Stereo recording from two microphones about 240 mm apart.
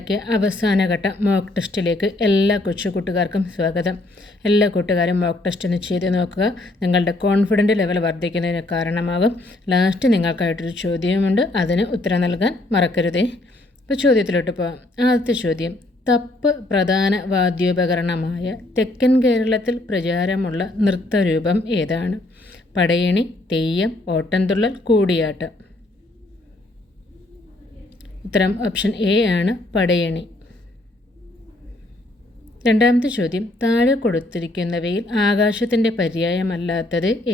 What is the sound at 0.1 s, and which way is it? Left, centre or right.
A woman's voice, left.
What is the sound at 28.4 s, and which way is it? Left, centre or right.
A woman's voice, left.